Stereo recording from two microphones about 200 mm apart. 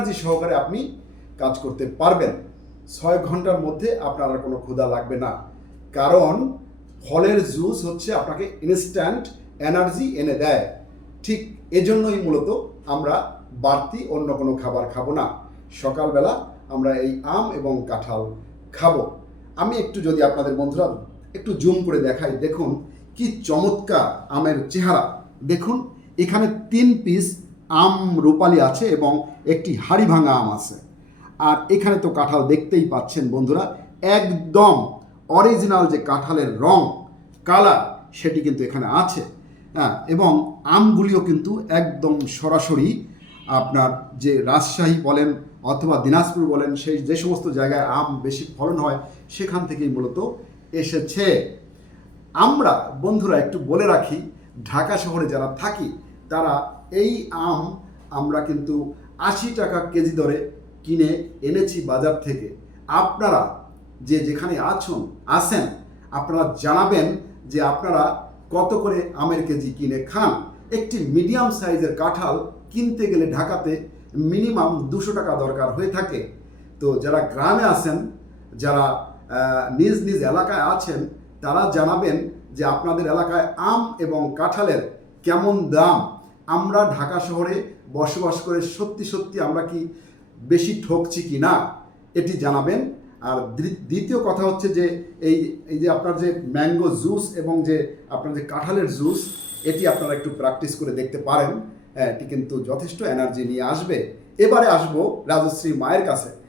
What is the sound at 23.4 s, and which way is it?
Speech, 20° right (ahead or behind).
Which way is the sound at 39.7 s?
50° right (ahead or behind).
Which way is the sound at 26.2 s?
40° right (ahead or behind).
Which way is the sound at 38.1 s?
35° right (ahead or behind).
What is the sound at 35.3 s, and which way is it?
Speech, 20° right (ahead or behind).